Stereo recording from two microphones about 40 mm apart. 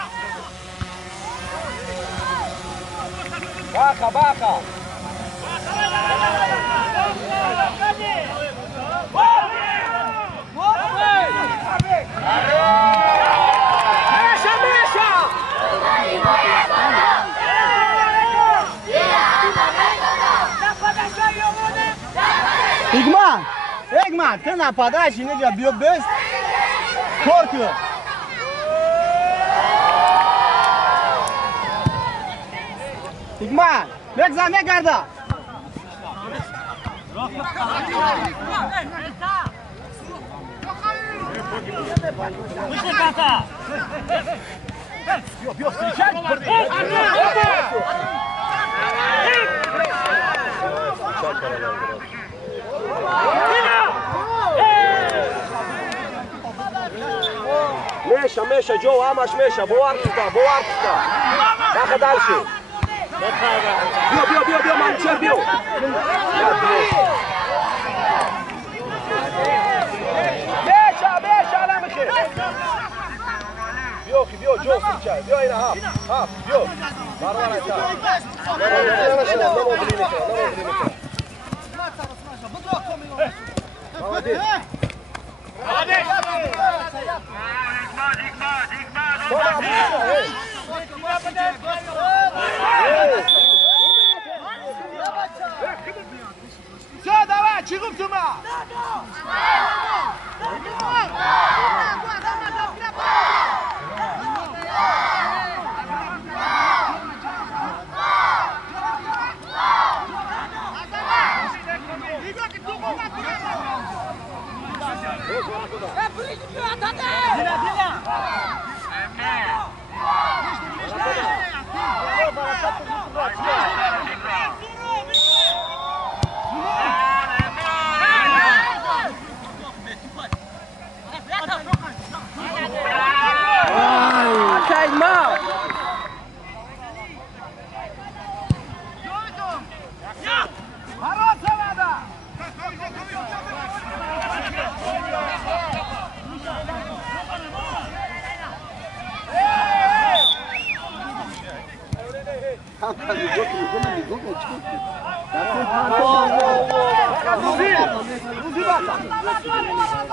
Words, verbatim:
Baja, baja. Игман, Игман, ты нападаешь и нельзя бьет без корку. Игман, бег за мной, гарда. Бьет, бьет, встречай. Meša, meša, Joe, amaš meša, bo artusta, bo artusta. Kako dalje? Bio, bio, bio, bio, mančer, bio. Meša, meša, lamihe. Bio, bio, Joe, pričaj, bio i na hap, hap, bio. Marvana je ta. Ne mogu brinite, ne mogu brinite. Молодец! Молодец! Все, давай, чигум тума! Ruzi, Ruzi, Ruzi,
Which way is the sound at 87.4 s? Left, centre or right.
Right.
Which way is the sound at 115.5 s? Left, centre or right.
Centre.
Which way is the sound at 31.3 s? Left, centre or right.
Right.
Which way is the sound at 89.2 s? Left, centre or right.
Centre.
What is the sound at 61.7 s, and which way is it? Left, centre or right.
Speech, centre.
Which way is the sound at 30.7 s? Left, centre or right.
Right.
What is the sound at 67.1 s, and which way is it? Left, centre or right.
Run, centre.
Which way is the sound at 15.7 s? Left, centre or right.
Right.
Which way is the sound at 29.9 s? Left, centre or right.
Right.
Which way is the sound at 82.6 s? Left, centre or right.
Centre.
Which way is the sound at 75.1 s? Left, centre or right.
Centre.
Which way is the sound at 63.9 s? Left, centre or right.
Right.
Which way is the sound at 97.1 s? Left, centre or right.
Centre.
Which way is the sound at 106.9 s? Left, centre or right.
Right.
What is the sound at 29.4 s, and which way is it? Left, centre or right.
Siren, right.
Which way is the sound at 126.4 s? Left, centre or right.
Centre.